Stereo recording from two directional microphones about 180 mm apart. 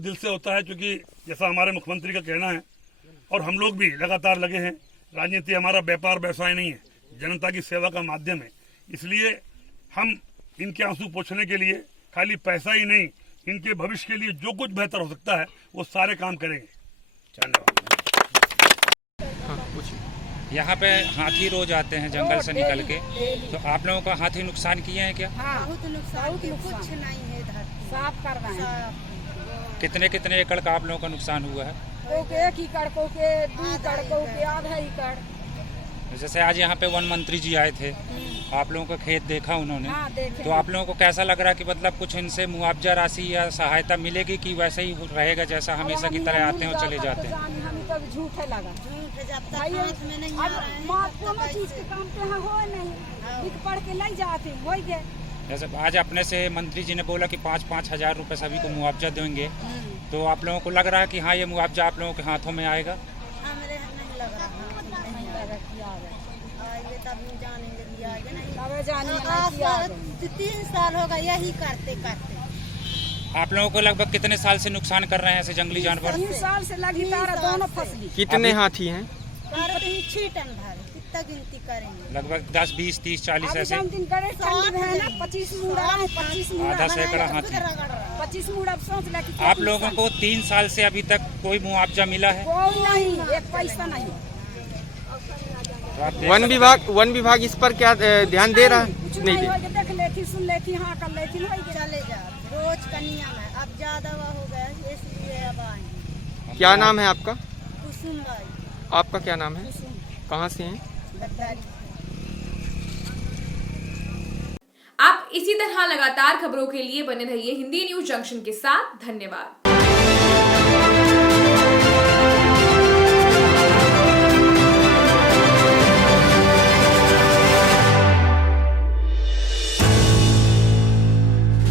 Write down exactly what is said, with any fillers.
दिल से होता है, क्योंकि जैसा हमारे मुख्यमंत्री का कहना है और हम लोग भी लगातार लगे हैं, राजनीति हमारा व्यापार व्यवसाय नहीं है, जनता की सेवा का माध्यम है। इसलिए हम इनके आंसू पोंछने के लिए खाली पैसा ही नहीं, इनके भविष्य के लिए जो कुछ बेहतर हो सकता है वो सारे काम करेंगे। यहाँ पे हाथी रोज आते हैं जंगल से निकल के, तो आप लोगों का हाथी नुकसान किए हैं क्या? हाँ, बहुत नुकसान, कुछ नहीं है, साफ करवाएं। कितने कितने एकड़ का आप लोगों का नुकसान हुआ है? एक एकड़ को के दो एकड़ को के आधा एकड़। जैसे आज यहाँ पे वन मंत्री जी आए थे, आप लोगों का खेत देखा उन्होंने, हाँ, तो आप लोगों को कैसा लग रहा है कि मतलब कुछ इनसे मुआवजा राशि या सहायता मिलेगी कि वैसे ही रहेगा जैसा हमेशा की तरह आते हैं और चले जाते हैं? हमें तो झूठ है लगा, झूठ जब तक हाथ में नहीं आ रहा है, कोनो चीज के काम पे हो नहीं, लिख पढ़ के ले जाते हो गए। जैसे आज अपने से मंत्री जी ने बोला कि पाँच पाँच हजार रुपए सभी को मुआवजा देंगे, तो आप लोगों को लग रहा है कि हाँ ये मुआवजा आप लोगों के हाथों में आएगा? हमें नहीं लग रहा, नहीं लगा कि आएगा, तब जानेंगे कि आएगा नहीं, जानेंगे। तीन साल होगा यही करते करते। आप लोगों को लगभग कितने साल से नुकसान कर रहे हैं ऐसे जंगली जानवर? तीन साल से लगातार दोनों फसली। कितने हाथी हैं? छह टन भर, कितना गिनती करेंगे? लगभग दस बीस तीस चालीस ऐसे। पच्चीस मुड़ा आधा सैकड़ा हाथी, पच्चीस मुड़ा। आप लोगों को तीन साल से अभी तक कोई मुआवजा मिला है? कोई नहीं, एक पैसा नहीं। वन विभाग वन विभाग इस पर क्या ध्यान दे रहा है? नहीं, देख लेती, सुन लेती, हाँ कर लेती, चले जा, रोज का नियम है, अब ज्यादा हो गया इसलिए अब आए। क्या नाम है आपका? कुसुम भाई। आपका क्या नाम है? कहाँ से हैं? आप इसी तरह लगातार खबरों के लिए बने रहिए हिंदी न्यूज जंक्शन के साथ। धन्यवाद।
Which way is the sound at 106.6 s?
5° left (ahead or behind).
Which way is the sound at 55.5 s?
55° right (ahead or behind).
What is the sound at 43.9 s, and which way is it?
Speech, 45° right (ahead or behind).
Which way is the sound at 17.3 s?
10° left (ahead or behind).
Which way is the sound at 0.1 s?
Centre (ahead or behind).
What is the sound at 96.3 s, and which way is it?
Speech, 5° left (ahead or behind).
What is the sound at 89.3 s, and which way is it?
Speech, 45° right (ahead or behind).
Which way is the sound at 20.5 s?
45° right (ahead or behind).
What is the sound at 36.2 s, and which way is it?
Speech, 45° right (ahead or behind).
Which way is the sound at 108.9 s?
5° left (ahead or behind).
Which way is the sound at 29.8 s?
45° right (ahead or behind).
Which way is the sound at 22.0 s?
45° right (ahead or behind).